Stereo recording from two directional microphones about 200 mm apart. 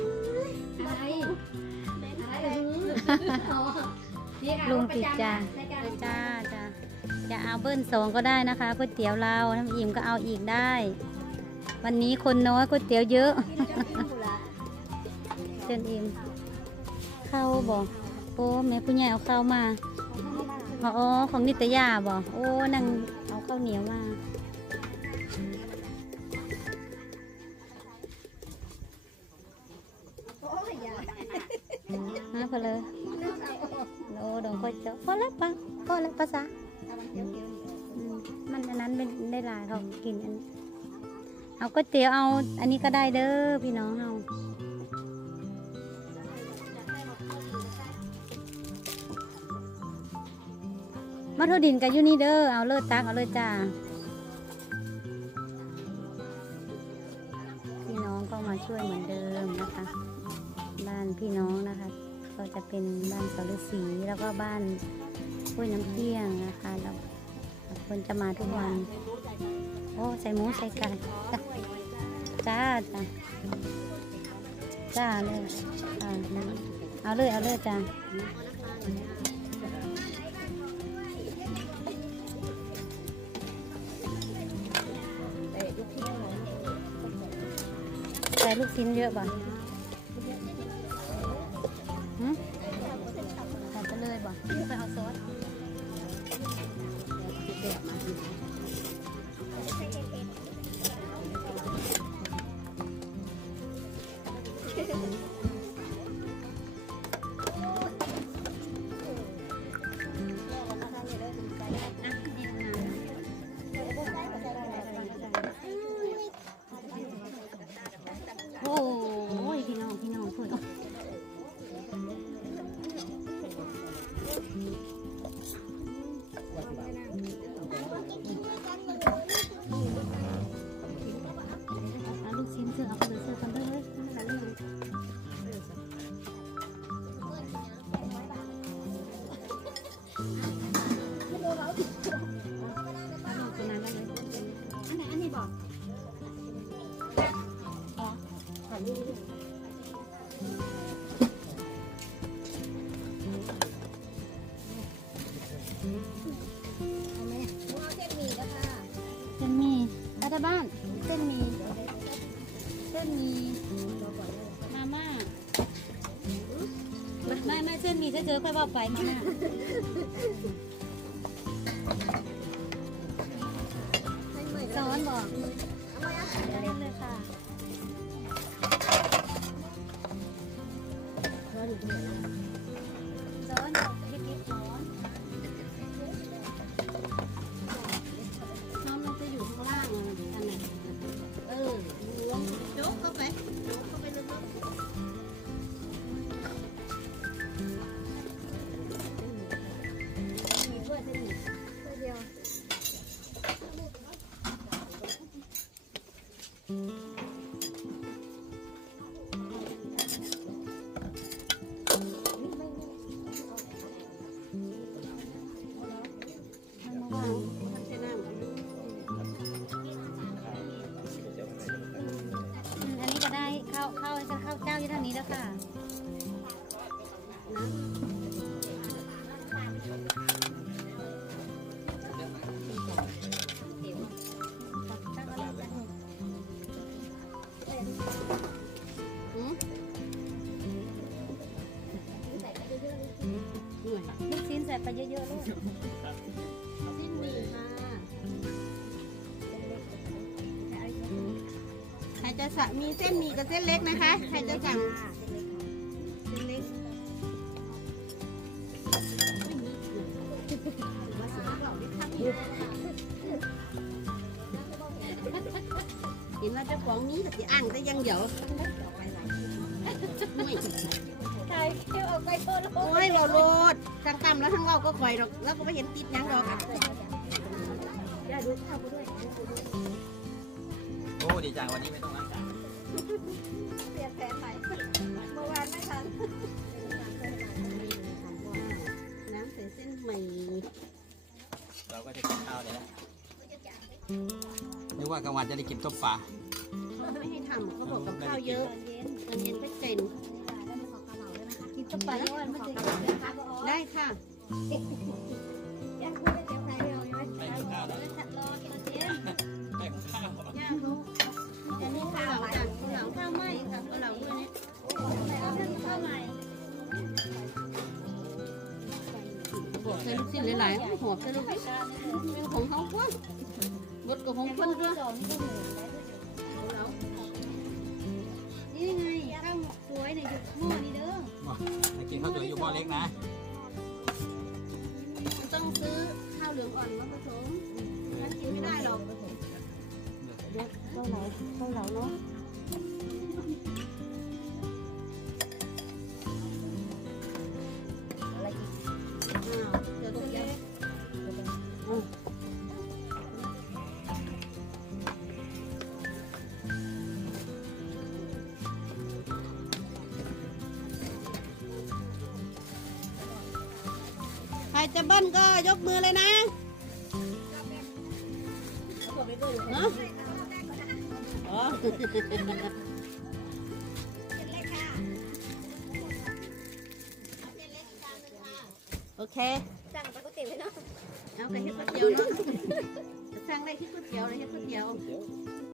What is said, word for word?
อะไรอะไรลุงกิจจ้าจ้าจ้าจะเอาเบิ้ลสองก็ได้นะคะก๋วยเตี๋ยวเราน้ำอิ่มก็เอาอีกได้วันนี้คนน้อยก๋วยเตี๋ยวเยอะเชิญอิ่มเข้าบอกโอ้แม่ผู้ใหญ่เอาเข้ามาอ๋อของนิตยาบอกโอ้นั่งเอาข้าวเหนียวมามาพอเลยโอ้ดองก็จะพอแล้วปะพอแล้วภาษามันอันนั้นเป็นได้หลายเขากินอันนี้เอาก๋วยเตี๋ยวเอาอันนี้ก็ได้เด้อพี่น้องเอามาทุดินกับยูนี่เด้อเอาเลิศตักเอาเลยจ้าพี่น้องก็มาช่วยเหมือนเดิมนะคะบ้านพี่น้องนะคะก็จะเป็นบ้านเสาฤาษีแล้วก็บ้านห้วยน้ำเที่ยงนะคะแล้วคนจะมาทุกวันโอ้ใส่หมูใส่ไก่จ้าจ้าจ้าเลยเอาเลยเอาเลยจ้าใส่ลูกชิ้นเยอะป่ะหืมใส่ไปเลยป่ะไปเอาซอสโอ้ยพี่น้องพี่น้องพูดลูกชิ้นเสื้อเอาไปเลยเสื้อกันได้เลยอันนี้บอกเส้นหมี่รัฐบ้านเส้นหมี่เส้นหมี่มาม่าไม่ไม่เส้นหมี่เฉยๆค่อยว่าไปมาม่าซ้อนบอกเล่นเลยค่ะซ้อนพริกซ้อนน้องมันจะอยู่ข้างล่างอันไหนเออล้วงโจ๊กเข้าไปโจ๊กเข้าไปลึกๆมีถ้วยเส้นหมี่ถ้วยเดียว เข้าจะเข้าเจ้าอยู่ทางนี้แล้วค่ะลูกชิ้นใส่ไปเยอะๆลูกชิ้นหมี่ค่ะใครจะสั่งมีเส้นหมี่กับเส้นเล็กนะคะใครจะสั่งเส้นเล็กเห็นว่าเจ้าของนี้แต่ที่อ่างแต่ยังเดี๋ยวใครเที่ยวออกไปโทษโอ้ยเราโลดทั้งกำแล้วทั้งเราก็คอยหรอกแล้วก็ไม่เห็นติดยังหรอกอย่าดูข้าวไปด้วยโอ้ดีจังวันนี้ไม่ต้องล้างจานเปลี่ยนแผนใหม่เมื่อวานไม่ทันน้ำใส่เส้นหมี่เราก็จะกินข้าวเลยนะไม่ว่ากลางวันจะได้กินต้มปลาเขาไม่ให้ทำเขาบอกกับข้าวเยอะตอนเย็นก็เจนกินต้มปลาแล้วมันจะได้ค่ะยังไม่ได้เจ็บใจเราใช่ไหมได้ข้าวแล้วรอกินเย็นได้ข้าวย่างลูกอันนี้ข้าวจ้ะข้าวข้าวไหม้ค่ะข้าวเหลาด้วยนี่ข้าวใหม่บอกใส่ลูกชิ้นหลายๆหอบใส่ลูกชิ้นเป็นของเขากว้างบดกับของคนก็นี่ไงข้าวสวยในยุคหม้อนี่เด้อแต่กินข้าวสวยยุคหม้อเล็กนะต้องซื้อข้าวเหลืองอ่อนมาผสมมันกินไม่ได้หรอกเด็กข้าวเหลาข้าวเหลาเนาะอะไรอีกอ้าวเดี๋ยวตัวเล็กอือใครจะเบิ้ลก็ยกมือเลยนะเนาะอ๋อโอเคสั่งปลาก๋วยเตี๋ยวเลยเนาะเอาไปให้ก๋วยเตี๋ยวเนาะสั่งได้ที่ก๋วยเตี๋ยวเลยให้ก๋วยเตี๋ยว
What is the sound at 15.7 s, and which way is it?
Speech, 5° left (ahead or behind).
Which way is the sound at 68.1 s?
5° left (ahead or behind).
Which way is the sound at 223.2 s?
5° left (ahead or behind).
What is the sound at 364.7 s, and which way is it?
Speech, 35° left (ahead or behind).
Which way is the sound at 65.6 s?
5° left (ahead or behind).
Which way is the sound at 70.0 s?
Centre (ahead or behind).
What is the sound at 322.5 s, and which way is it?
Speech, 45° left (ahead or behind).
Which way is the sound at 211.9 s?
45° left (ahead or behind).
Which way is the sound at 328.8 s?
40° right (ahead or behind).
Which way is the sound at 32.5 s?
25° left (ahead or behind).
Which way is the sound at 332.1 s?
25° right (ahead or behind).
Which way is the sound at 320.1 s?
45° left (ahead or behind).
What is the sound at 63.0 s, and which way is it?
Speech, centre (ahead or behind).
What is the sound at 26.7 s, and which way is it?
Music, centre (ahead or behind).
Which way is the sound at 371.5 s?
35° left (ahead or behind).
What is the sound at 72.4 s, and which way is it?
Speech, 5° left (ahead or behind).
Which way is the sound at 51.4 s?
15° left (ahead or behind).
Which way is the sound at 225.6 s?
55° left (ahead or behind).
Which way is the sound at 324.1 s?
45° left (ahead or behind).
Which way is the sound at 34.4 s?
25° left (ahead or behind).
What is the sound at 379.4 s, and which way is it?
Speech, 5° right (ahead or behind).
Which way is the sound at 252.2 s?
45° left (ahead or behind).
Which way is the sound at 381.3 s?
50° left (ahead or behind).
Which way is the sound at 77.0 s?
5° right (ahead or behind).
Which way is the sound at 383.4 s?
50° left (ahead or behind).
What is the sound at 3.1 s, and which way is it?
Speech, centre (ahead or behind).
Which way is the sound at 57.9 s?
Centre (ahead or behind).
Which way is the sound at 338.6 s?
50° left (ahead or behind).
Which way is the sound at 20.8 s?
10° left (ahead or behind).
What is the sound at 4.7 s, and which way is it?
Speech, centre (ahead or behind).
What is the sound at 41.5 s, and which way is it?
Speech, 5° left (ahead or behind).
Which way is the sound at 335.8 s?
45° left (ahead or behind).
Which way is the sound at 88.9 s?
Centre (ahead or behind).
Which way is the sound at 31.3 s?
40° left (ahead or behind).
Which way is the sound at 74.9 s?
10° right (ahead or behind).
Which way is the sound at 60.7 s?
10° left (ahead or behind).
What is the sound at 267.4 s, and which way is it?
Speech, 45° left (ahead or behind).